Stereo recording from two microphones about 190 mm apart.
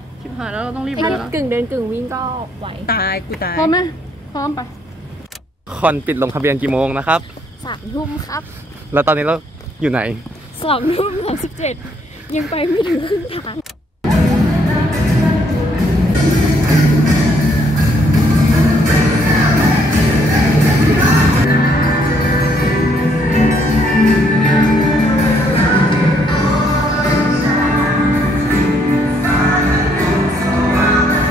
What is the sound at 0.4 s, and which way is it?
Speech, 5° right (ahead or behind).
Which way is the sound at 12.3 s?
25° left (ahead or behind).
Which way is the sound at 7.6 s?
20° left (ahead or behind).